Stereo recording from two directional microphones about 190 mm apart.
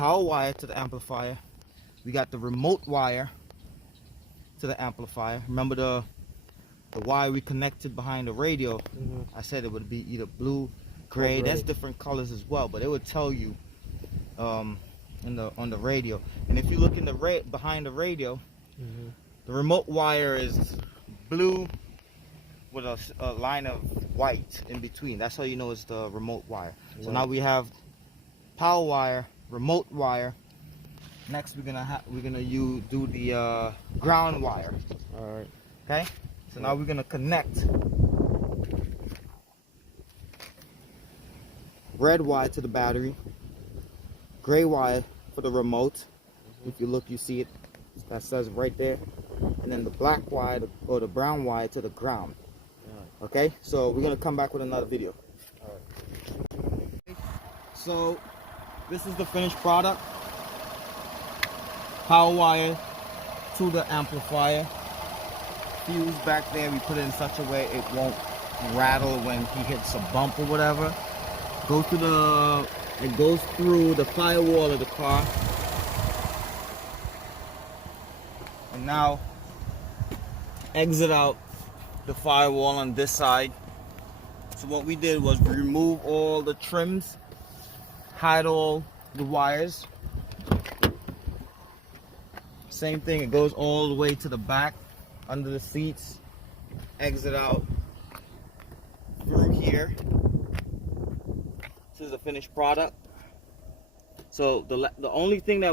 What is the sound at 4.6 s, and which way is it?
Speech, 25° left (ahead or behind).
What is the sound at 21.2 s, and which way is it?
Speech, 10° left (ahead or behind).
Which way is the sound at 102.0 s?
35° left (ahead or behind).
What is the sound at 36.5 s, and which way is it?
Speech, 10° left (ahead or behind).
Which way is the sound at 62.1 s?
30° left (ahead or behind).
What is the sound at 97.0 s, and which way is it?
Speech, 50° left (ahead or behind).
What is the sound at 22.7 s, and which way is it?
Speech, 10° left (ahead or behind).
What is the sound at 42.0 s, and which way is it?
Speech, 40° left (ahead or behind).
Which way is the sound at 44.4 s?
40° left (ahead or behind).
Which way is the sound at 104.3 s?
50° left (ahead or behind).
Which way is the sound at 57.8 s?
55° left (ahead or behind).